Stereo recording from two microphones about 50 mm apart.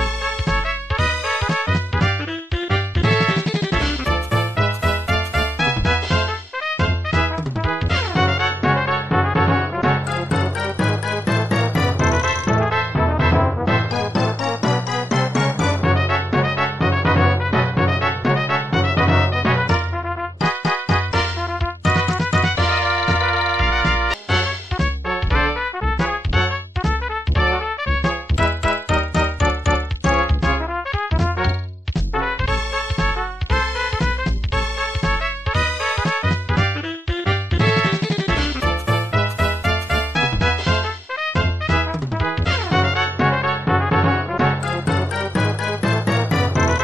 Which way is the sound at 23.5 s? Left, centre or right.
Centre.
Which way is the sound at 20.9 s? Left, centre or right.
Centre.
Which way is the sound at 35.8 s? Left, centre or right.
Centre.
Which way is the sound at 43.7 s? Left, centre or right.
Centre.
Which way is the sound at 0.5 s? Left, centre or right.
Centre.